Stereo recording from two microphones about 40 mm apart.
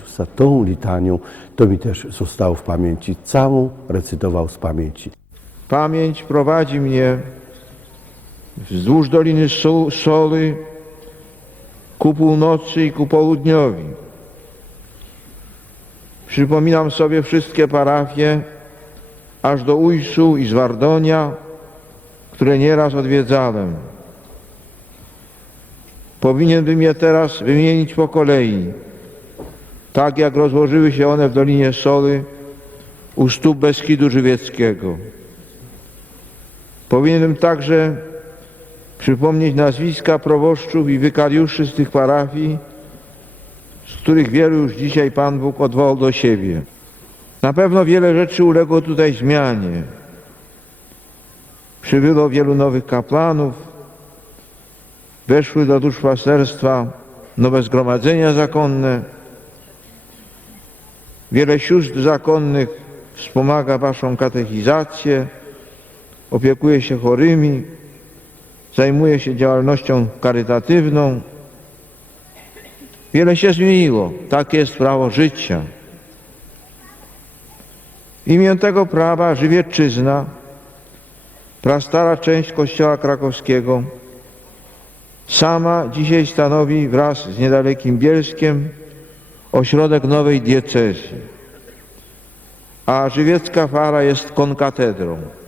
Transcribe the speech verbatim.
Za tą litanią to mi też zostało w pamięci. Całą recytował z pamięci. Pamięć prowadzi mnie wzdłuż Doliny Soli ku północy i ku południowi. Przypominam sobie wszystkie parafie, aż do Ujsu i Zwardonia, które nieraz odwiedzałem. Powinien bym je teraz wymienić po kolei, tak jak rozłożyły się one w Dolinie Soli u stóp Beskidu Żywieckiego. Powinienem także przypomnieć nazwiska proboszczów i wykariuszy z tych parafii, z których wielu już dzisiaj Pan Bóg odwołał do siebie. Na pewno wiele rzeczy uległo tutaj zmianie. Przybyło wielu nowych kaplanów, weszły do duszpasterstwa nowe zgromadzenia zakonne. Wiele sióstr zakonnych wspomaga waszą katechizację, opiekuje się chorymi, zajmuje się działalnością charytatywną. Wiele się zmieniło. Takie jest prawo życia. W imię tego prawa Żywiecczyzna, prastara część Kościoła krakowskiego, sama dzisiaj stanowi wraz z niedalekim Bielskiem ośrodek nowej diecezji, a żywiecka fara jest konkatedrą.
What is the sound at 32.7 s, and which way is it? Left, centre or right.
A man's voice, left.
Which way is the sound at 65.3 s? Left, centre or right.
Left.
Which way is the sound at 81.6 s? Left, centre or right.
Left.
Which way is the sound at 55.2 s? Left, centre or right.
Left.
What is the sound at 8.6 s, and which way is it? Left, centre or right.
A man's voice, left.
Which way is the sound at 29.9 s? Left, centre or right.
Left.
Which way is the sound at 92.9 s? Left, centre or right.
Left.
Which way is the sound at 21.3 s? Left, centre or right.
Left.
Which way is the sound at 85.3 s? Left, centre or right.
Left.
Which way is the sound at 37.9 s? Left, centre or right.
Left.